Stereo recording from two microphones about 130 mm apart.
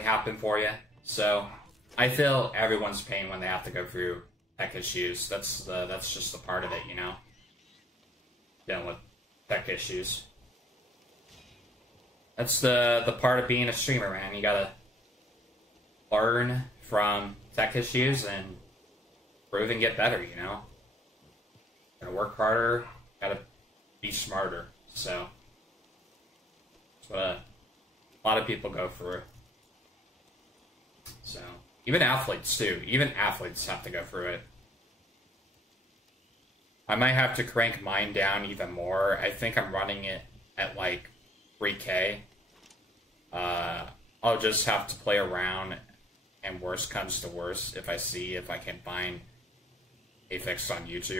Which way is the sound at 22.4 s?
20° left (ahead or behind).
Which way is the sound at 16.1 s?
15° left (ahead or behind).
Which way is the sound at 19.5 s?
15° left (ahead or behind).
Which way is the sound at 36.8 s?
10° left (ahead or behind).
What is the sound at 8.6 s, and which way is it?
Speech, 15° left (ahead or behind).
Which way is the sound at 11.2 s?
Centre (ahead or behind).